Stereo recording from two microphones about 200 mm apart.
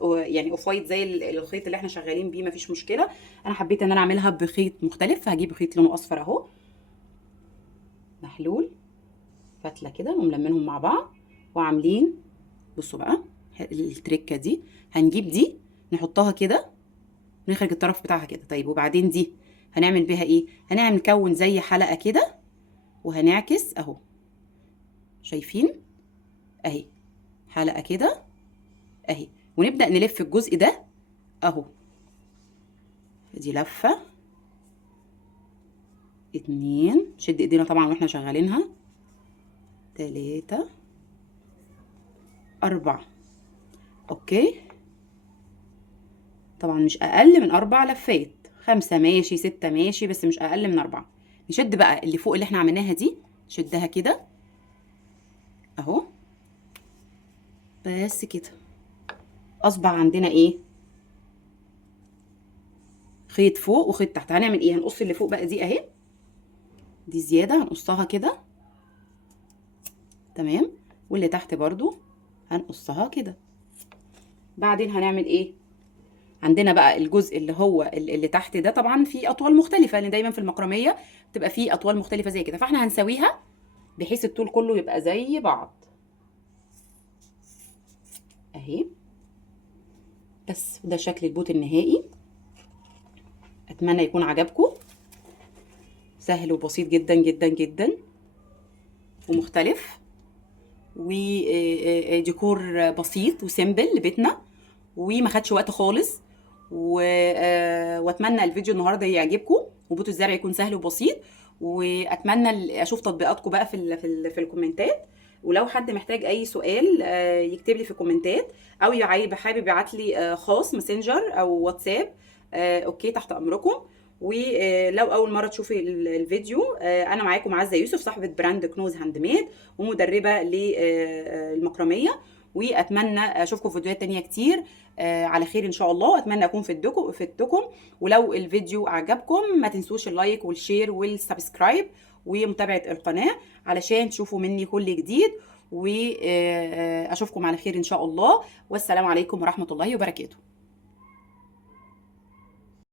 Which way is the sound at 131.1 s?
55° left (ahead or behind).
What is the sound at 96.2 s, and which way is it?
Speech, 50° left (ahead or behind).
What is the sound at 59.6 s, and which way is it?
A woman's voice, 50° left (ahead or behind).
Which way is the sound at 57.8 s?
55° left (ahead or behind).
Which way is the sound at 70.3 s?
55° left (ahead or behind).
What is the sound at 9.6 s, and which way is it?
Speech, 30° left (ahead or behind).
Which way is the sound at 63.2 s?
50° left (ahead or behind).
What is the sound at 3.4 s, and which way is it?
Speech, 35° left (ahead or behind).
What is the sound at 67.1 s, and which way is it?
A woman's voice, 50° left (ahead or behind).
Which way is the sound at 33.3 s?
55° left (ahead or behind).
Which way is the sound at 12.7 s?
60° left (ahead or behind).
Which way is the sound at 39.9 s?
55° left (ahead or behind).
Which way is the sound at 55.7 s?
60° left (ahead or behind).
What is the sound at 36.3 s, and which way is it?
Speech, 55° left (ahead or behind).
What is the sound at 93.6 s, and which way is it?
A woman's voice, 35° left (ahead or behind).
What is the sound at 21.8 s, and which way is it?
Speech, 55° left (ahead or behind).